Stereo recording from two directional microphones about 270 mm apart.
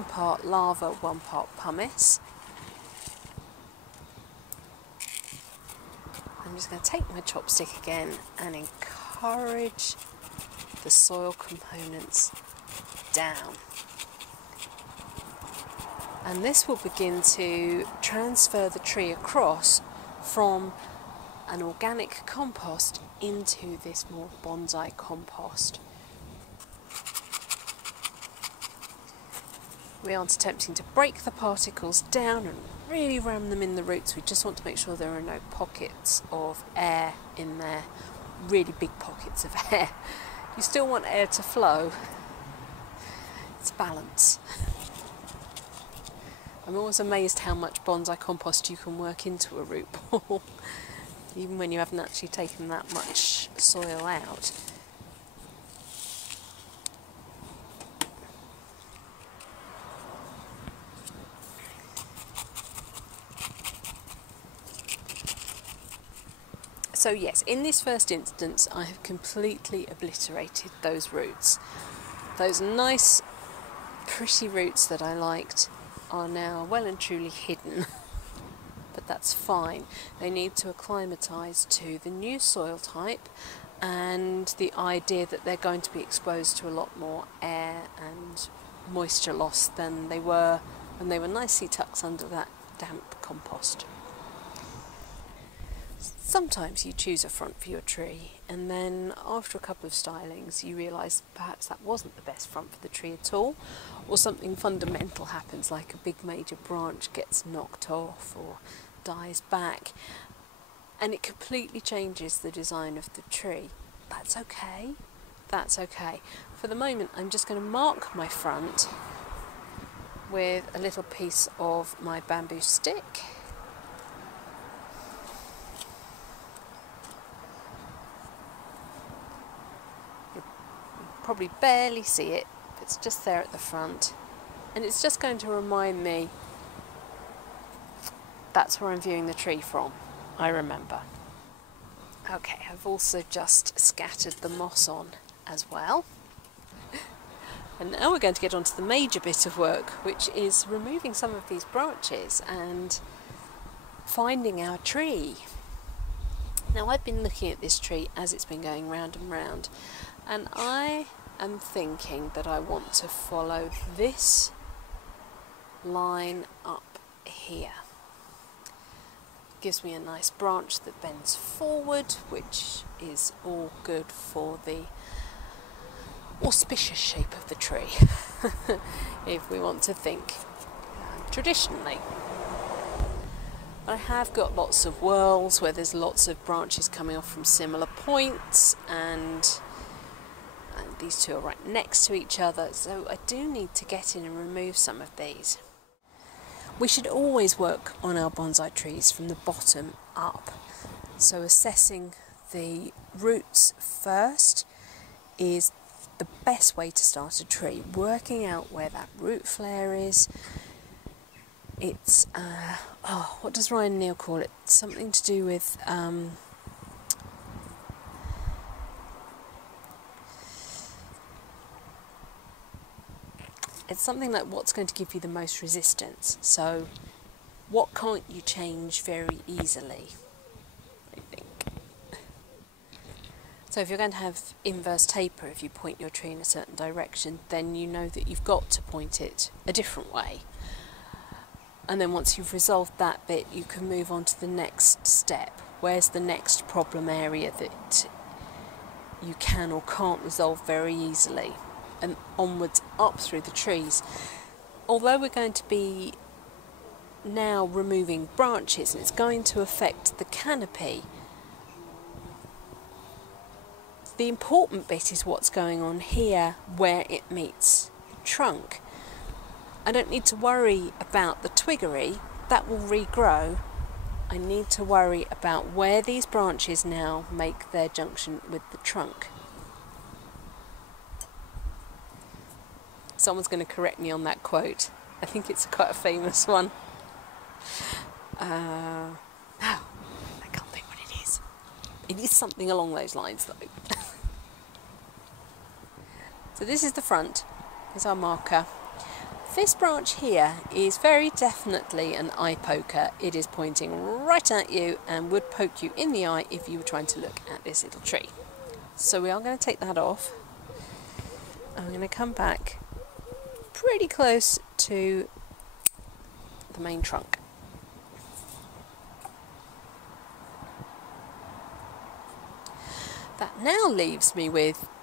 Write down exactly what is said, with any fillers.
part lava, one part pumice. I'm just going to take my chopstick again and encourage the soil components down. And this will begin to transfer the tree across from an organic compost into this more bonsai compost. We aren't attempting to break the particles down and really ram them in the roots. We just want to make sure there are no pockets of air in there, really big pockets of air. You still want air to flow. It's balance. I'm always amazed how much bonsai compost you can work into a root ball, even when you haven't actually taken that much soil out. So yes, in this first instance, I have completely obliterated those roots. Those nice, pretty roots that I liked are now well and truly hidden, but that's fine. They need to acclimatise to the new soil type and the idea that they're going to be exposed to a lot more air and moisture loss than they were when they were nicely tucked under that damp compost. Sometimes you choose a front for your tree, and then after a couple of stylings you realise perhaps that wasn't the best front for the tree at all, or something fundamental happens, like a big major branch gets knocked off or dies back, and it completely changes the design of the tree. That's okay, that's okay. For the moment I'm just going to mark my front with a little piece of my bamboo stick. Probably barely see it, it's just there at the front, and it's just going to remind me that's where I'm viewing the tree from. I remember. Okay, I've also just scattered the moss on as well, and now we're going to get on to the major bit of work, which is removing some of these branches and finding our tree. Now, I've been looking at this tree as it's been going round and round, and I am thinking that I want to follow this line up here. Gives me a nice branch that bends forward, which is all good for the auspicious shape of the tree, if we want to think uh, traditionally. I have got lots of whorls where there's lots of branches coming off from similar points, and, and these two are right next to each other, so I do need to get in and remove some of these. We should always work on our bonsai trees from the bottom up, so assessing the roots first is the best way to start a tree. Working out where that root flare is. It's, uh, oh, what does Ryan Neal call it? Something to do with, um, it's something like what's going to give you the most resistance. So, what can't you change very easily, I think. So if you're going to have inverse taper, if you point your tree in a certain direction, then you know that you've got to point it a different way. And then once you've resolved that bit, you can move on to the next step. Where's the next problem area that you can or can't resolve very easily? And onwards up through the trees. Although we're going to be now removing branches and it's going to affect the canopy, the important bit is what's going on here where it meets the trunk. I don't need to worry about the twiggery, that will regrow. I need to worry about where these branches now make their junction with the trunk. Someone's going to correct me on that quote. I think it's quite a famous one. Uh, oh, I can't think what it is. It is something along those lines though. So this is the front. Here's our marker. This branch here is very definitely an eye poker. It is pointing right at you and would poke you in the eye if you were trying to look at this little tree. So we are going to take that off. I'm going to come back pretty close to the main trunk. That now leaves me with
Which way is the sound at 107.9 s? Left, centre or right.
Left.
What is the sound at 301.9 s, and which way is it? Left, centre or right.
Speech, centre.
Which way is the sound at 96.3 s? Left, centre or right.
Centre.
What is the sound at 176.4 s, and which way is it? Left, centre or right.
Speech, centre.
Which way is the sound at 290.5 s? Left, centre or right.
Centre.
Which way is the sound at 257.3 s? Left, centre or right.
Centre.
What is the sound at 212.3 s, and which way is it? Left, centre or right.
Speech, centre.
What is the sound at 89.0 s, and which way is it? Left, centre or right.
Speech, centre.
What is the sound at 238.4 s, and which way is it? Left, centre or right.
Speech, left.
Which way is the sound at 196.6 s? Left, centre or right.
Centre.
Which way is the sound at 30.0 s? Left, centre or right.
Centre.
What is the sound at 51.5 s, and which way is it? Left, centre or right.
Speech, centre.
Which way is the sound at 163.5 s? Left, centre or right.
Centre.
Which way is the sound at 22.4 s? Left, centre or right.
Left.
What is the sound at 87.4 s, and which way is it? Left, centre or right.
Speech, centre.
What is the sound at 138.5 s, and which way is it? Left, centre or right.
A woman's voice, centre.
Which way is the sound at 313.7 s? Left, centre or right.
Centre.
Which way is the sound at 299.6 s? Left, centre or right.
Centre.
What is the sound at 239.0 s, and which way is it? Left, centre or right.
Speech, centre.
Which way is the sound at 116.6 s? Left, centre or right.
Centre.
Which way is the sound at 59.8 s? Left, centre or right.
Centre.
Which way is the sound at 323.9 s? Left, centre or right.
Centre.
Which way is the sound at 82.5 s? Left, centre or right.
Centre.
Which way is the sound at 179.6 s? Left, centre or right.
Centre.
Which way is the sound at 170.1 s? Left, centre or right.
Centre.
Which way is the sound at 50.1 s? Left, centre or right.
Left.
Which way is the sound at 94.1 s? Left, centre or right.
Centre.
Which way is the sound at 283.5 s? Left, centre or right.
Centre.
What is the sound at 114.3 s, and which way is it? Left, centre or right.
Speech, centre.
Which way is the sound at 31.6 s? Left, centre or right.
Centre.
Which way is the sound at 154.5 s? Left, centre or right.
Centre.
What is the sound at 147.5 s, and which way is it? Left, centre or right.
Speech, centre.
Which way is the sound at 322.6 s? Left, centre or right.
Centre.